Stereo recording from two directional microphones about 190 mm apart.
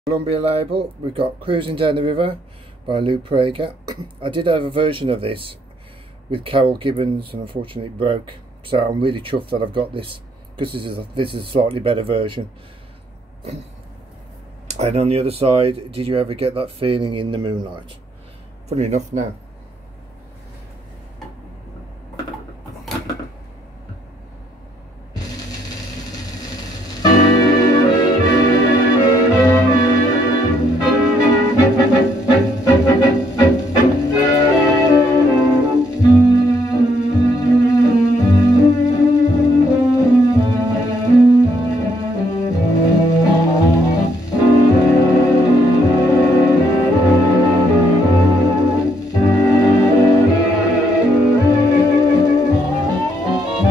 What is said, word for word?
Columbia label. We've got Cruising Down the River by Lou Prager. I did have a version of this with Carol Gibbons and unfortunately it broke, so I'm really chuffed that I've got this because this is a, this is a slightly better version. And on the other side, Did You Ever Get That Feeling in the Moonlight? Funny enough now.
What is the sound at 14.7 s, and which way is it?
Speech, 35° right (ahead or behind).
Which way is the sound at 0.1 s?
30° right (ahead or behind).